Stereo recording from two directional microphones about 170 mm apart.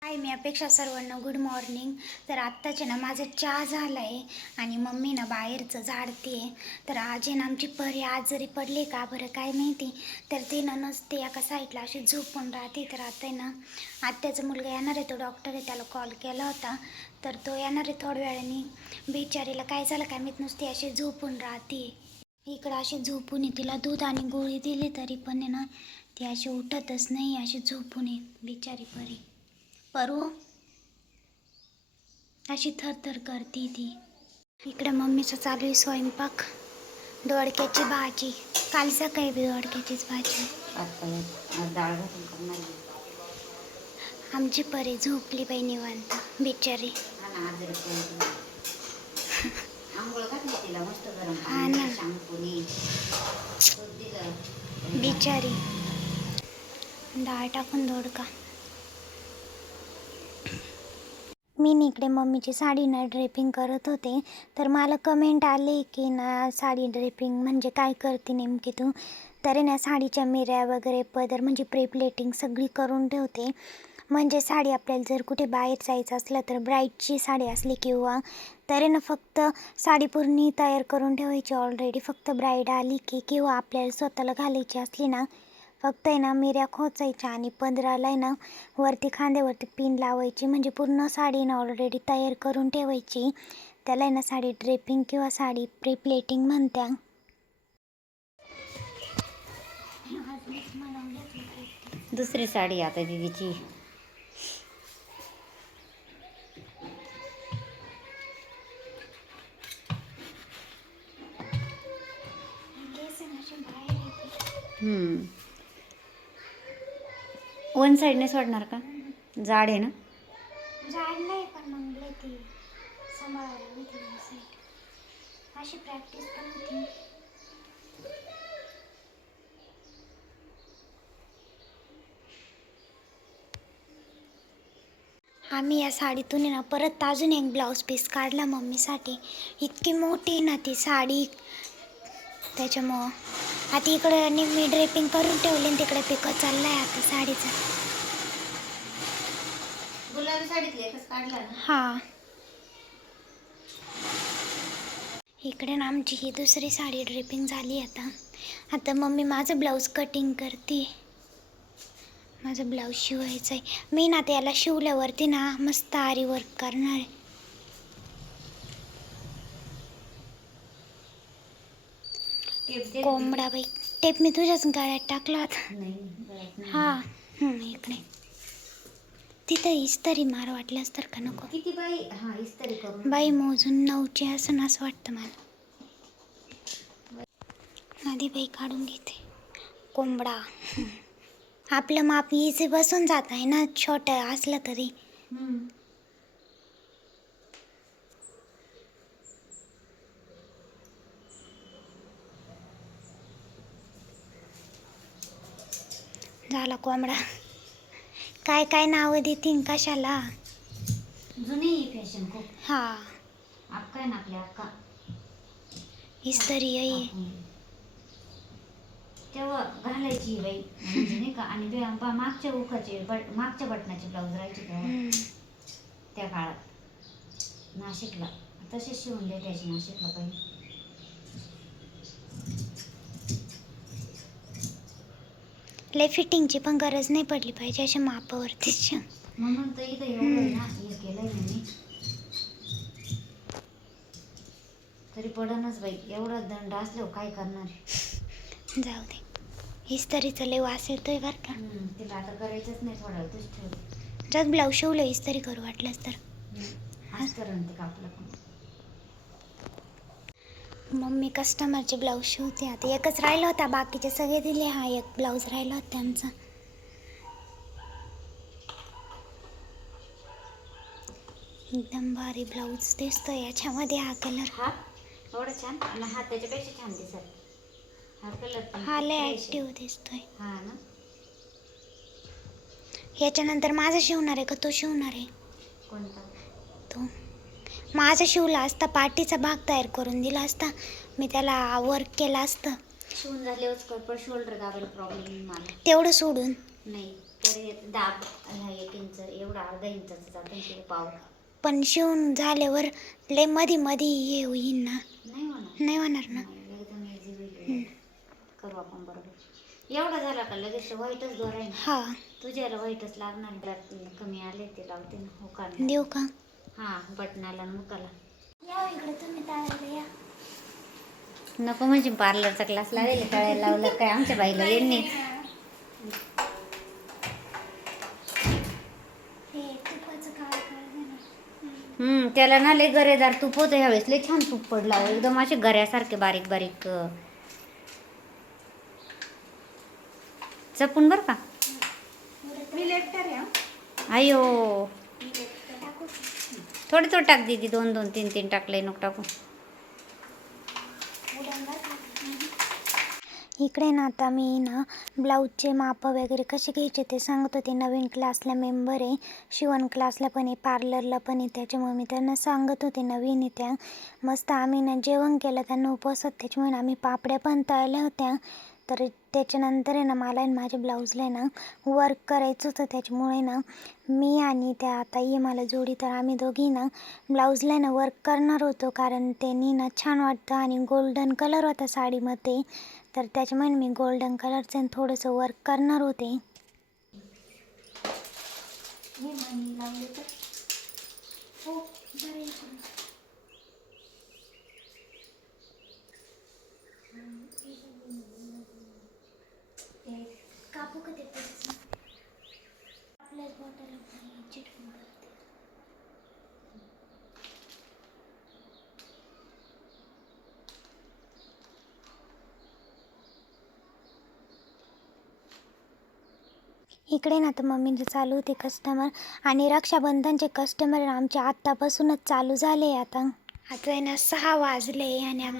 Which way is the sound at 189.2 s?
5° right (ahead or behind).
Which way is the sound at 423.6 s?
5° right (ahead or behind).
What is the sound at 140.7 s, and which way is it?
A child's voice, 15° right (ahead or behind).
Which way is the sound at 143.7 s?
5° right (ahead or behind).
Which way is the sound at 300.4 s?
10° right (ahead or behind).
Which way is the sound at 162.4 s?
5° left (ahead or behind).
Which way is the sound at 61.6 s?
25° left (ahead or behind).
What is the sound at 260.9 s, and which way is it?
A woman's voice, centre (ahead or behind).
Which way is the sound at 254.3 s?
5° right (ahead or behind).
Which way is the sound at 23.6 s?
5° right (ahead or behind).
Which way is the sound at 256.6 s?
15° right (ahead or behind).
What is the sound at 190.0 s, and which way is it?
A woman's voice, 10° right (ahead or behind).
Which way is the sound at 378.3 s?
5° left (ahead or behind).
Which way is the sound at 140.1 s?
Centre (ahead or behind).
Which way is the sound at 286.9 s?
15° right (ahead or behind).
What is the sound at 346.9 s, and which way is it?
A woman's voice, 5° right (ahead or behind).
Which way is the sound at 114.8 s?
15° right (ahead or behind).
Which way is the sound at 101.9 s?
10° right (ahead or behind).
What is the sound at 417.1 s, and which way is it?
Speech, 20° left (ahead or behind).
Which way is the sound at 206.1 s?
5° right (ahead or behind).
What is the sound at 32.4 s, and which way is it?
Speech, 10° right (ahead or behind).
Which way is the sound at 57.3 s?
Centre (ahead or behind).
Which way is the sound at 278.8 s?
5° right (ahead or behind).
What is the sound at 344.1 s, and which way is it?
A woman's voice, 5° right (ahead or behind).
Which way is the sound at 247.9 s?
10° right (ahead or behind).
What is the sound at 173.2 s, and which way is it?
Speech, 5° right (ahead or behind).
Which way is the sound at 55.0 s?
15° right (ahead or behind).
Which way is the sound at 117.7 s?
10° right (ahead or behind).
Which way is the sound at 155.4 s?
5° right (ahead or behind).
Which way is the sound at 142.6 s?
20° right (ahead or behind).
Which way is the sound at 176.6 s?
25° right (ahead or behind).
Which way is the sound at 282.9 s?
5° right (ahead or behind).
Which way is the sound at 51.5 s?
10° right (ahead or behind).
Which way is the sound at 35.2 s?
15° right (ahead or behind).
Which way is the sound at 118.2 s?
10° right (ahead or behind).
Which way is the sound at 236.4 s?
10° right (ahead or behind).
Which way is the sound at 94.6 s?
5° left (ahead or behind).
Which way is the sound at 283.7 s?
15° right (ahead or behind).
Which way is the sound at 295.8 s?
10° right (ahead or behind).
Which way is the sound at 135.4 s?
Centre (ahead or behind).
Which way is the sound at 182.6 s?
10° right (ahead or behind).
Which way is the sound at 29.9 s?
Centre (ahead or behind).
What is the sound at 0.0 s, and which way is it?
A woman's voice, 10° right (ahead or behind).